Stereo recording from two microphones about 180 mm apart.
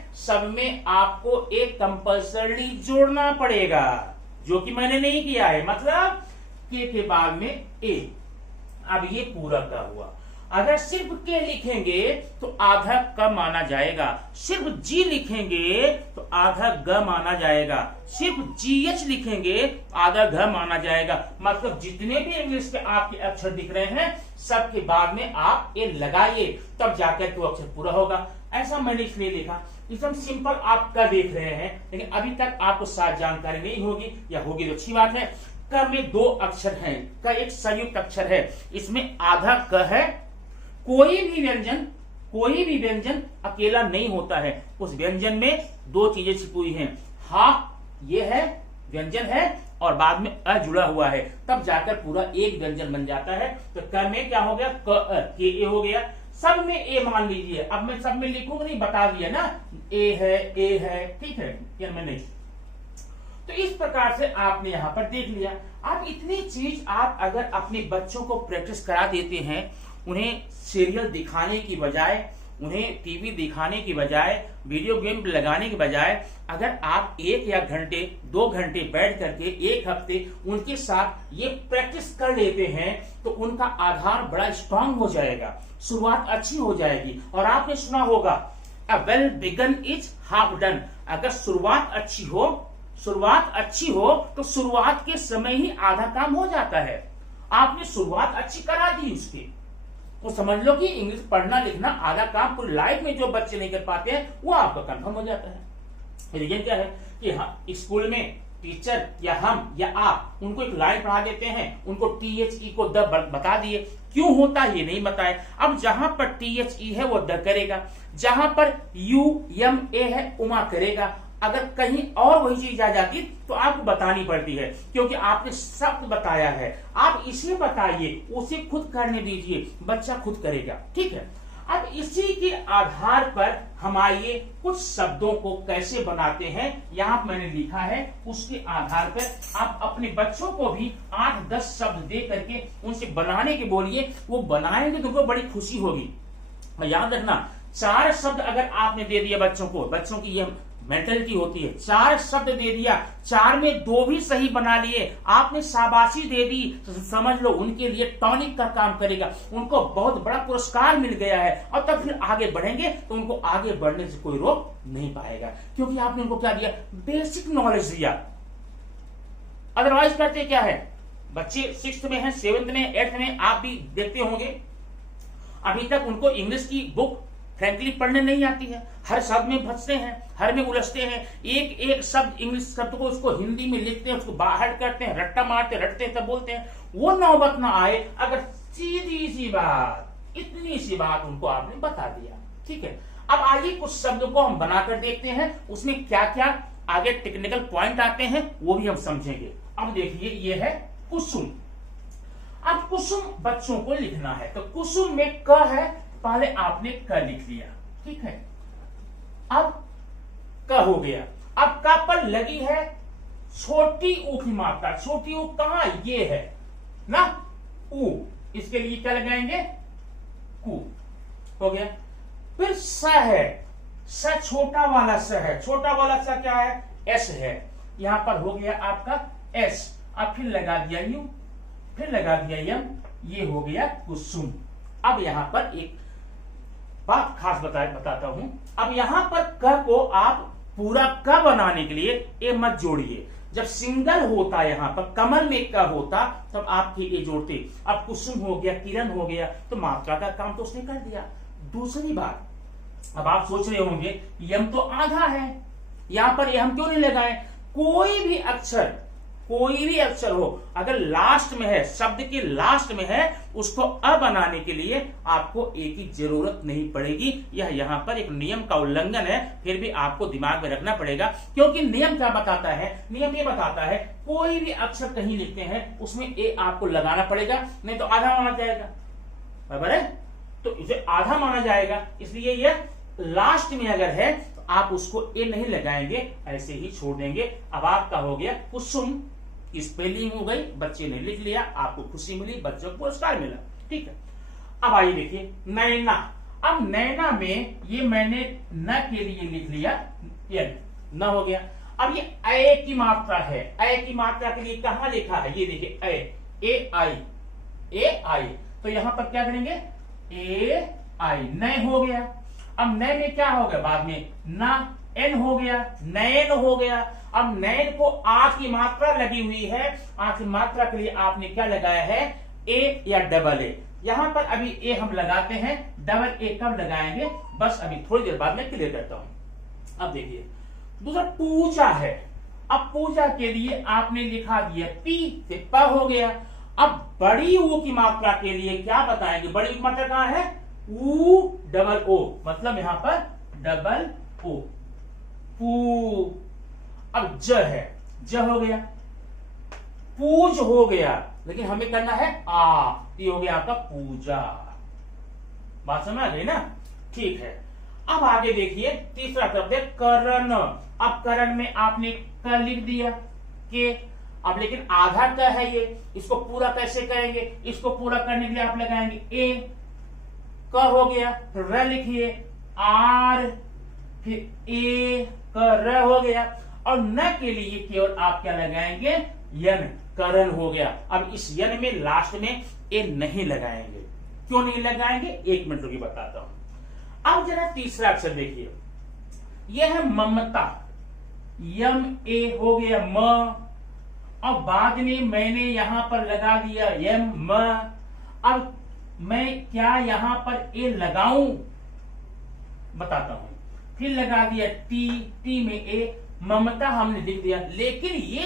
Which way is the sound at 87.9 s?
5° left (ahead or behind).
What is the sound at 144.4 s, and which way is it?
Speech, 25° left (ahead or behind).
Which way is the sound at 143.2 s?
10° left (ahead or behind).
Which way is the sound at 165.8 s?
25° left (ahead or behind).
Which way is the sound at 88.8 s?
5° right (ahead or behind).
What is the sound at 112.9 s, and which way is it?
Speech, 10° left (ahead or behind).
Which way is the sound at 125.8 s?
15° left (ahead or behind).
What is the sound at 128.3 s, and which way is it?
A woman's voice, 10° left (ahead or behind).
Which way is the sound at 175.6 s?
5° left (ahead or behind).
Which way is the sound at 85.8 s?
30° left (ahead or behind).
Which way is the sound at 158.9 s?
25° left (ahead or behind).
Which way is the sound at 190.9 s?
20° left (ahead or behind).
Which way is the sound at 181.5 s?
5° left (ahead or behind).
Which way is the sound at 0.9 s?
25° left (ahead or behind).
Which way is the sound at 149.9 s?
20° left (ahead or behind).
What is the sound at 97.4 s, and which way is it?
Speech, 15° left (ahead or behind).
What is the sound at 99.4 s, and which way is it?
Speech, 25° left (ahead or behind).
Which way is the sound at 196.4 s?
Centre (ahead or behind).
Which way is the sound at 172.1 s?
5° left (ahead or behind).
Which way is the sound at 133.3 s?
15° left (ahead or behind).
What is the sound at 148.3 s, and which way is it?
A man's voice, 5° left (ahead or behind).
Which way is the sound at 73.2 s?
Centre (ahead or behind).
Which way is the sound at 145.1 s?
15° left (ahead or behind).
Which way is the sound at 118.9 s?
15° left (ahead or behind).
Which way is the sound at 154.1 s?
10° left (ahead or behind).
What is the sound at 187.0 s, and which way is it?
Speech, 15° left (ahead or behind).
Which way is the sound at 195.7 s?
15° left (ahead or behind).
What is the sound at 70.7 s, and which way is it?
Speech, 15° right (ahead or behind).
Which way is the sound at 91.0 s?
10° right (ahead or behind).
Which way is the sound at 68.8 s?
Centre (ahead or behind).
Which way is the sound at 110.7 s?
25° left (ahead or behind).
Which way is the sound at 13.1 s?
Centre (ahead or behind).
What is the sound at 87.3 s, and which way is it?
Speech, 15° left (ahead or behind).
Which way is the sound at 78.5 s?
15° left (ahead or behind).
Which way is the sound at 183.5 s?
25° left (ahead or behind).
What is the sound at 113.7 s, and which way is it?
Speech, centre (ahead or behind).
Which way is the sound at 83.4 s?
25° left (ahead or behind).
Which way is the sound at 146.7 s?
25° left (ahead or behind).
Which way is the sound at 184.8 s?
10° left (ahead or behind).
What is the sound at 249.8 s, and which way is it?
Speech, 10° left (ahead or behind).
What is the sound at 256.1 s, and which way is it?
Speech, 15° left (ahead or behind).